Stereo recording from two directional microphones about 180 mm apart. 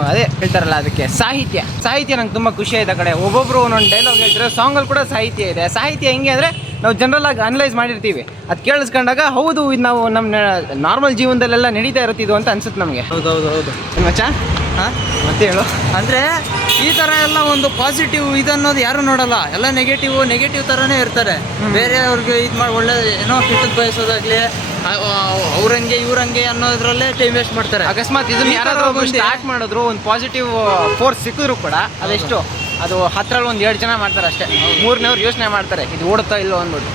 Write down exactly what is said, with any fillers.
ಅದೇ ಹೇಳ್ತಾರಲ್ಲ ಅದಕ್ಕೆ ಸಾಹಿತ್ಯ ಸಾಹಿತ್ಯ ನಂಗೆ ತುಂಬ ಖುಷಿ ಆಯ್ತು. ಆ ಕಡೆ ಒಬ್ಬೊಬ್ರು ಒಂದೊಂದು ಡೈಲಾಗ್ ಹೇಳ್ತಾರೆ, ಸಾಂಗಲ್ಲಿ ಕೂಡ ಸಾಹಿತ್ಯ ಇದೆ. ಸಾಹಿತ್ಯ ಹೆಂಗೆ ಅಂದರೆ ನಾವು ಜನರಲ್ ಆಗಿ ಅನಲೈಸ್ ಮಾಡಿರ್ತೀವಿ, ಅದು ಕೇಳಿಸ್ಕೊಂಡಾಗ ಹೌದು ಇದು ನಾವು ನಮ್ಮ ನಾರ್ಮಲ್ ಜೀವನದಲ್ಲೆಲ್ಲ ನಡೀತಾ ಇರುತ್ತಿದ್ದು ಅಂತ ಅನ್ಸುತ್ತೆ ನಮಗೆ. ಹೌದು ಹೌದು ಹೌದು ಮಚ್ಚ. ಹಾಂ ಮತ್ತೆ ಹೇಳು. ಅಂದರೆ ಈ ಥರ ಎಲ್ಲ ಒಂದು ಪಾಸಿಟಿವ್ ಇದನ್ನೋದು ಯಾರು ನೋಡಲ್ಲ, ಎಲ್ಲ ನೆಗೆಟಿವ್ ನೆಗೆಟಿವ್ ಥರನೇ ಇರ್ತಾರೆ. ಬೇರೆಯವ್ರಿಗೆ ಇದು ಮಾಡಿ ಒಳ್ಳೆ ಏನೋ ಕೆಟ್ಟದ್ದು ಬಯಸೋದಾಗಲಿ ಅವ್ರಂಗೆ ಇವ್ರಂಗೆ ಅನ್ನೋದ್ರಲ್ಲೇ ಟೈಮ್ ವೇಸ್ಟ್ ಮಾಡ್ತಾರೆ. ಅಕಸ್ಮಾತ್ ಇದನ್ನ ಯಾರಾದ್ರೂ ಸ್ಟಾರ್ಟ್ ಮಾಡಿದ್ರು ಒಂದು ಪಾಸಿಟಿವ್ ಫೋರ್ಸ್ ಸಿಕ್ಕಿದ್ರು ಕೂಡ ಅದೆಷ್ಟು ಅದು ಹತ್ತರಲ್ಲಿ ಒಂದು ಎರಡು ಜನ ಮಾಡ್ತಾರೆ ಅಷ್ಟೇ, ಮೂರನೇವ್ರು ಯೋಚನೆ ಮಾಡ್ತಾರೆ ಇದು ಓಡುತ್ತಾ ಇಲ್ಲೋ ಅಂದ್ಬಿಟ್ಟು.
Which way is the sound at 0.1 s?
5° right (ahead or behind).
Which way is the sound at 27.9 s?
Centre (ahead or behind).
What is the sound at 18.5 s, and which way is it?
Speech, 20° left (ahead or behind).